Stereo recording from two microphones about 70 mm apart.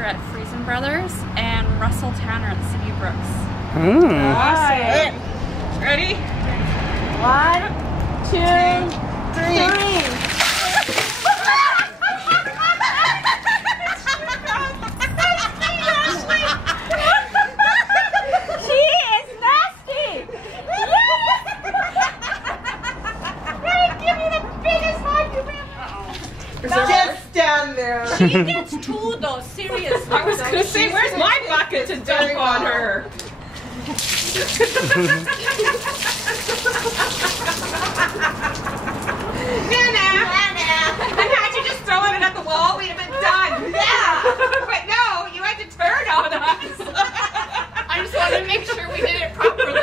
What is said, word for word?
We're at Friesen Brothers and Russell Tanner at City of Brooks. Mm. Awesome. Ready? One, two, three. three. She is nasty. Give me the biggest hug you've ever. Just down there. She gets two though, serious. I was gonna say, where's my bucket to dump on her? Nana! Nana! And had you just thrown it at the wall, we'd have been done. Yeah! But no, you had to turn on us. I just wanted to make sure we did it properly.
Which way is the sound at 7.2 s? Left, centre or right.
Left.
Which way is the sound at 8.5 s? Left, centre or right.
Centre.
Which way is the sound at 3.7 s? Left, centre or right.
Centre.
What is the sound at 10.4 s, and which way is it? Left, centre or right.
Splash, centre.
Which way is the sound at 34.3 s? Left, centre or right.
Centre.